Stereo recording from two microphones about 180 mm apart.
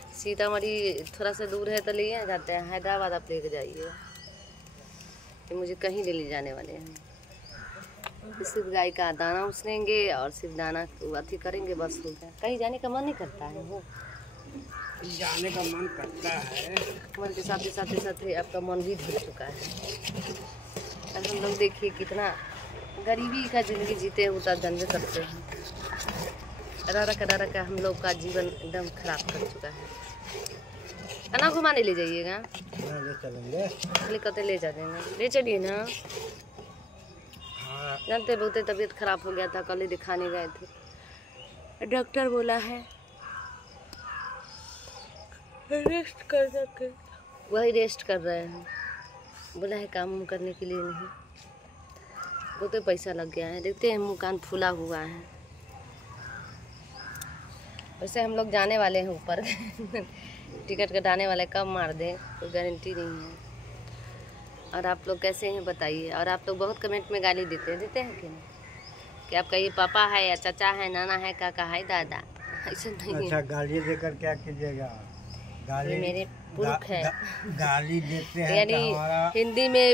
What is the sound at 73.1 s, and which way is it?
Speech, 25° right (ahead or behind).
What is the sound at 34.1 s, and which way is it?
Speech, 5° left (ahead or behind).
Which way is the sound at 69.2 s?
5° left (ahead or behind).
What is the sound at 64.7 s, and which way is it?
Speech, 10° left (ahead or behind).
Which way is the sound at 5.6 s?
5° left (ahead or behind).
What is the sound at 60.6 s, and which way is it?
A woman's voice, 5° left (ahead or behind).